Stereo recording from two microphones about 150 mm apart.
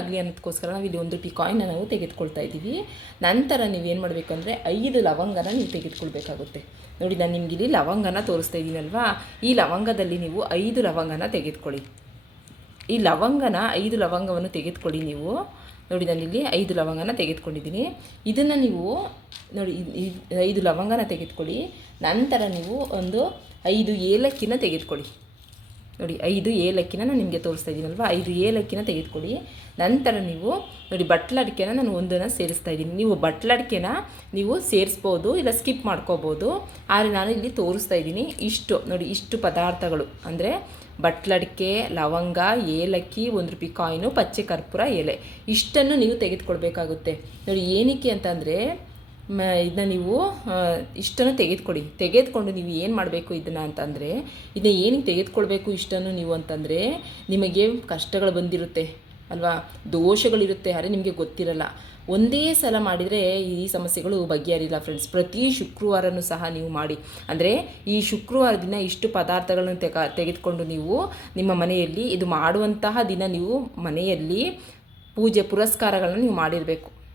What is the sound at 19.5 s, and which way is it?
A woman's voice, 30° right (ahead or behind).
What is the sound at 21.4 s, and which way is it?
Speech, 30° right (ahead or behind).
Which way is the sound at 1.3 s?
30° right (ahead or behind).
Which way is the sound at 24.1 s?
20° right (ahead or behind).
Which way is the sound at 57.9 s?
30° right (ahead or behind).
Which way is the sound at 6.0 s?
70° right (ahead or behind).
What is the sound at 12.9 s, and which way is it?
A woman's voice, 10° right (ahead or behind).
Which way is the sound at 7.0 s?
35° right (ahead or behind).